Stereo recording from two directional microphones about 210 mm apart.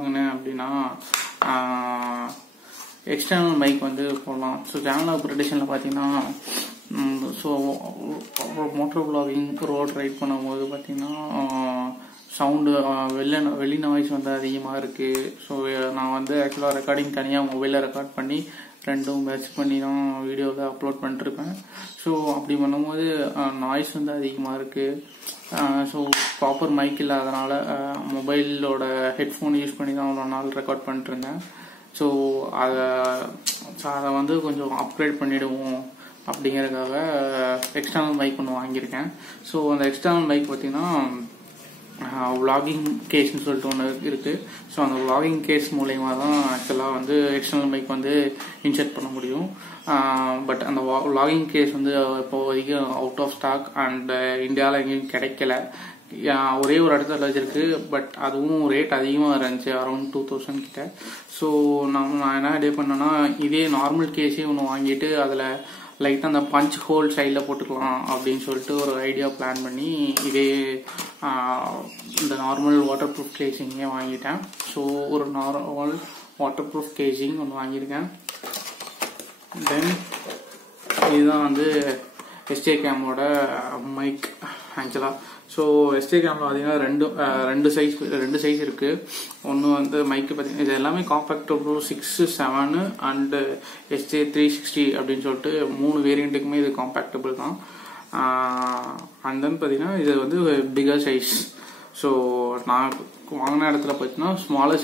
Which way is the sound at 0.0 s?
5° right (ahead or behind).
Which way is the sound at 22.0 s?
10° right (ahead or behind).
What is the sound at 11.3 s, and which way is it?
Speech, 10° right (ahead or behind).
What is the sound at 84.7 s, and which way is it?
Speech, centre (ahead or behind).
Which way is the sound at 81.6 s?
5° right (ahead or behind).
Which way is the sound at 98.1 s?
Centre (ahead or behind).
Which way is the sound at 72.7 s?
5° right (ahead or behind).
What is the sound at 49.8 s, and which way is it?
Speech, 10° right (ahead or behind).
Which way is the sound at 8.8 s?
10° right (ahead or behind).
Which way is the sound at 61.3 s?
Centre (ahead or behind).